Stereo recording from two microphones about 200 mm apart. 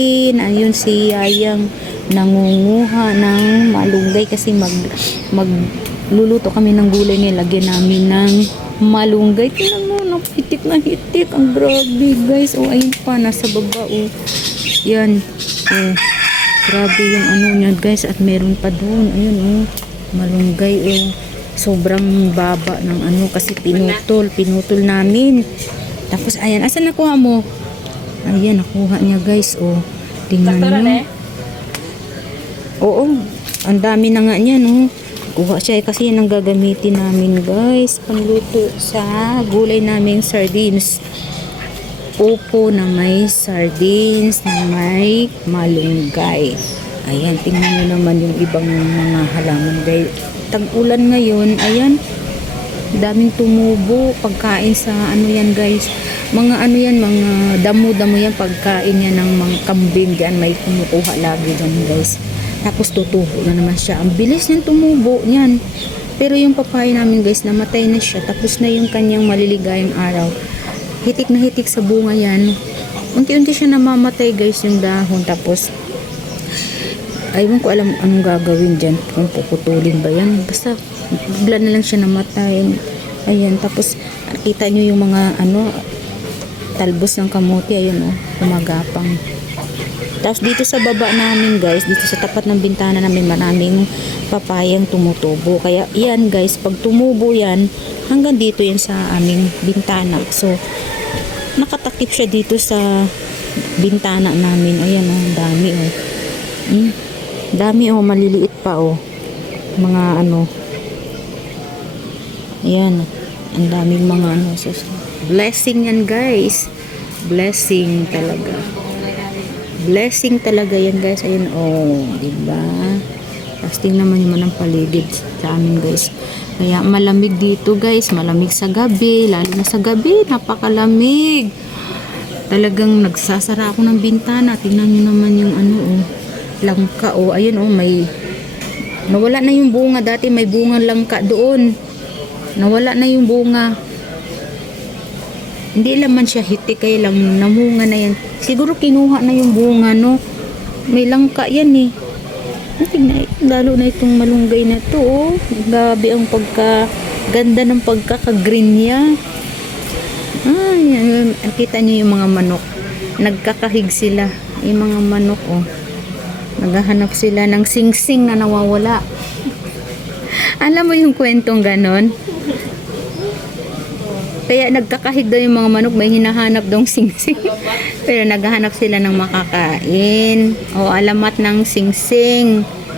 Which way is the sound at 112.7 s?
25° left (ahead or behind).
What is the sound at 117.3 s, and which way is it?
A woman's voice, centre (ahead or behind).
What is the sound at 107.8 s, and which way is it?
A woman's voice, 15° left (ahead or behind).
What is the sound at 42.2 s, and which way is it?
Speech, 20° left (ahead or behind).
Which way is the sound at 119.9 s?
5° left (ahead or behind).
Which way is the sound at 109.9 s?
15° left (ahead or behind).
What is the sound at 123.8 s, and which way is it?
Speech, 20° left (ahead or behind).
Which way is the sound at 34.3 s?
60° left (ahead or behind).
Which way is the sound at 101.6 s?
30° left (ahead or behind).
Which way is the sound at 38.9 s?
20° left (ahead or behind).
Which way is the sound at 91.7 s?
25° left (ahead or behind).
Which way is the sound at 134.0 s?
25° left (ahead or behind).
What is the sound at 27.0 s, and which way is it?
Speech, 20° left (ahead or behind).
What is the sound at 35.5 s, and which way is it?
Speech, 20° left (ahead or behind).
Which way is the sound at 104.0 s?
25° left (ahead or behind).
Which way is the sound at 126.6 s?
25° left (ahead or behind).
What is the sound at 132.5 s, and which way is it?
A woman's voice, 10° left (ahead or behind).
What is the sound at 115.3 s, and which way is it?
A woman's voice, 5° left (ahead or behind).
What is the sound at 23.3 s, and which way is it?
Speech, 15° left (ahead or behind).